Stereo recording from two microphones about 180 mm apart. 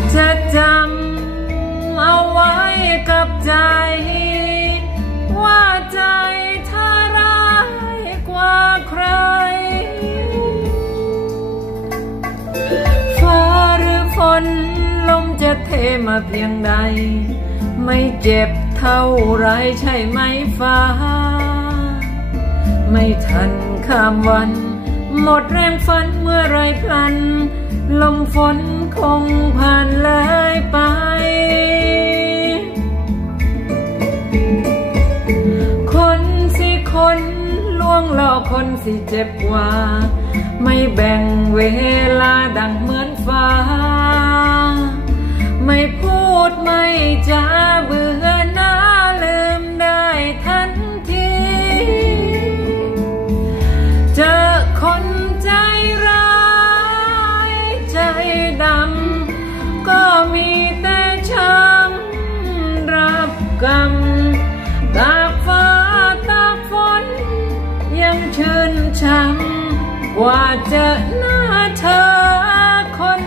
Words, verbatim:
จะจำเอาไว้กับใจว่าใจเธอร้ายกว่าใครฟ้าหรือฝนลมจะเทมาเพียงใดไม่เจ็บเท่าไรใช่ไหมฟ้าไม่ทันข้ามวันหมดแรงฝันเมื่อไรพลันลมฝนคงผ่านเลยไปคนสิคนลวงหลอกคนสิเจ็บกว่าไม่แบ่งเวลาดังเหมือนฟ้าไม่พูดไม่จาเบื่อหน้าลืมได้ทันทีเจอคนใจร้ายใจดำก็มีแต่ช้ำรับกรรมตากฟ้าตากฝนยังชื่นช้ำกว่าจะหน้าเธอคน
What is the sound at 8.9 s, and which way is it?
Music, 25° left (ahead or behind).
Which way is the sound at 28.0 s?
10° left (ahead or behind).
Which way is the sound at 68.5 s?
10° left (ahead or behind).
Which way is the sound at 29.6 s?
20° left (ahead or behind).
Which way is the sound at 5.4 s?
10° left (ahead or behind).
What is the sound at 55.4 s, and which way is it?
Female singing, 15° left (ahead or behind).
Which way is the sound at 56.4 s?
25° left (ahead or behind).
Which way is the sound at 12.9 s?
10° left (ahead or behind).